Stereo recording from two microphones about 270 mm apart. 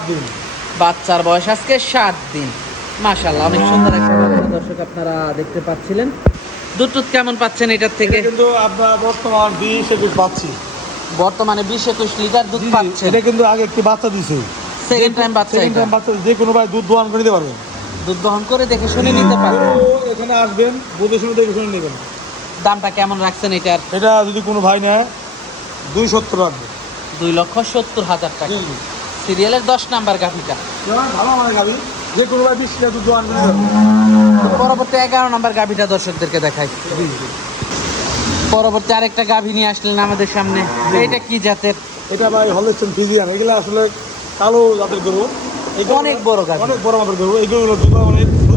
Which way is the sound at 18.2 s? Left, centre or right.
Centre.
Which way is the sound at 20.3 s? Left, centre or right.
Right.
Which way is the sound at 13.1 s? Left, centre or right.
Right.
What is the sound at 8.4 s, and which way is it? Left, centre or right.
Speech, right.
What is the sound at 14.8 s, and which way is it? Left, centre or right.
Speech, centre.